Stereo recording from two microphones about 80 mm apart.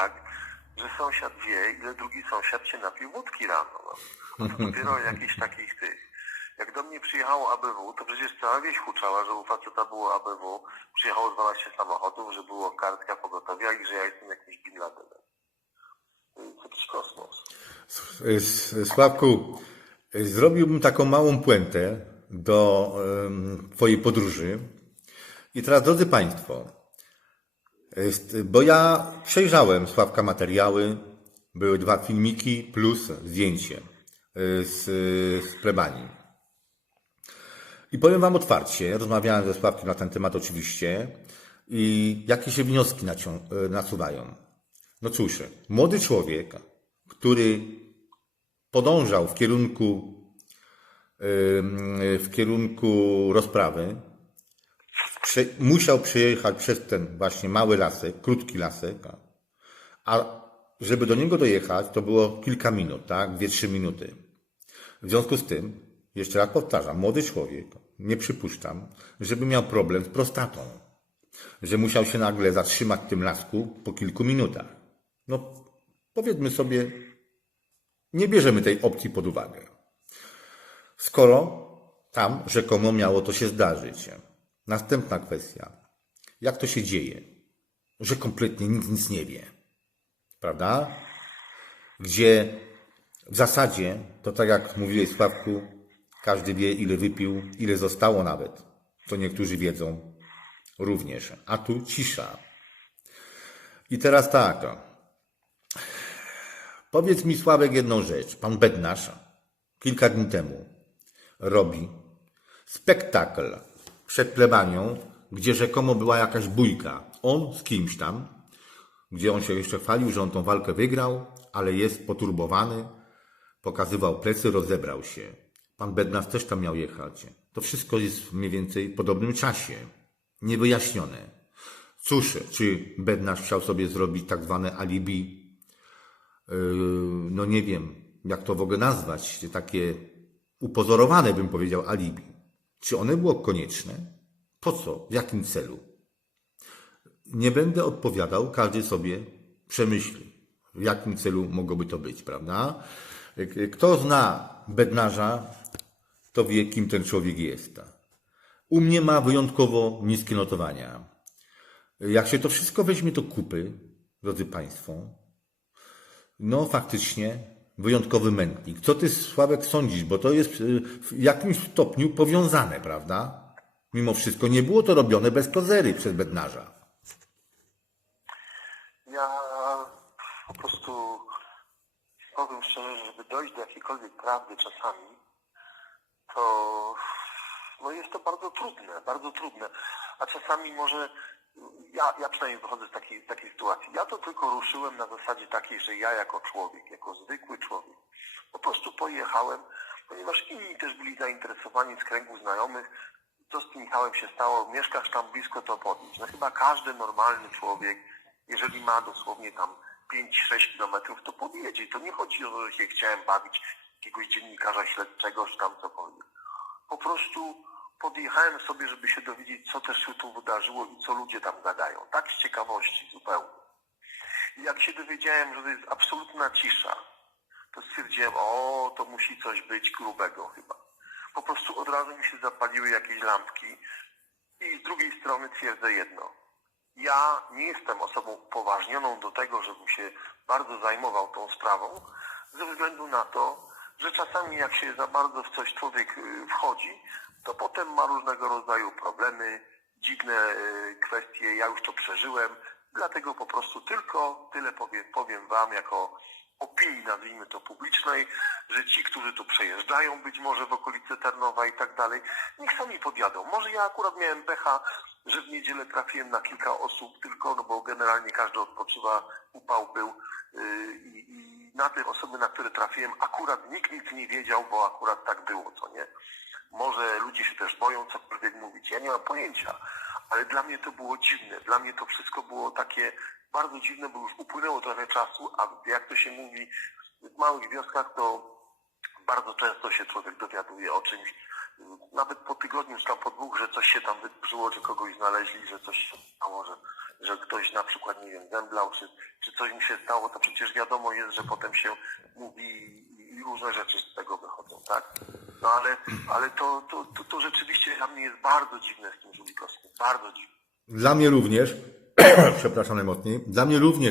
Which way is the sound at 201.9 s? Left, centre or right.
Right.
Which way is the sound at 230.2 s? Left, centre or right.
Right.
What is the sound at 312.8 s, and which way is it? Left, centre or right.
A man's voice, centre.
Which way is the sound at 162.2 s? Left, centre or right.
Centre.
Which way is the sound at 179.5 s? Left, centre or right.
Right.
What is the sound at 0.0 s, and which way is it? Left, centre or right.
Speech, right.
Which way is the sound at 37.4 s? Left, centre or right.
Centre.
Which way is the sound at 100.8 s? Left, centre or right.
Centre.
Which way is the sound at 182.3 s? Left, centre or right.
Right.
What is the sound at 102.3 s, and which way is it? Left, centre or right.
Spray, right.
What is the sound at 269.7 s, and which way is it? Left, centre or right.
Speech, right.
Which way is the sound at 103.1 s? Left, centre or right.
Left.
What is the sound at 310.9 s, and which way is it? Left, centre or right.
A man's voice, centre.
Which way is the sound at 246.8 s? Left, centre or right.
Right.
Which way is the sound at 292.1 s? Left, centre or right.
Right.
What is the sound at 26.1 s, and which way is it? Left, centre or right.
Speech, centre.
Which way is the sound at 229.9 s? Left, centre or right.
Right.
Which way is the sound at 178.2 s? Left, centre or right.
Right.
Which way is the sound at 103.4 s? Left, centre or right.
Centre.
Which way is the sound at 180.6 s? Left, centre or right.
Right.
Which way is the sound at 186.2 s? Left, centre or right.
Right.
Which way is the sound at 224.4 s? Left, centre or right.
Right.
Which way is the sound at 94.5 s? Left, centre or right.
Right.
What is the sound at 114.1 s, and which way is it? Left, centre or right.
A man's voice, left.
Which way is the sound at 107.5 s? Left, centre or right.
Centre.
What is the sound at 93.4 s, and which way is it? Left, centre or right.
A man's voice, centre.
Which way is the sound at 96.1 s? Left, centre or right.
Right.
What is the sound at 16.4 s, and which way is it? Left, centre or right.
Speech, right.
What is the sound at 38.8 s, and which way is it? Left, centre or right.
A man's voice, centre.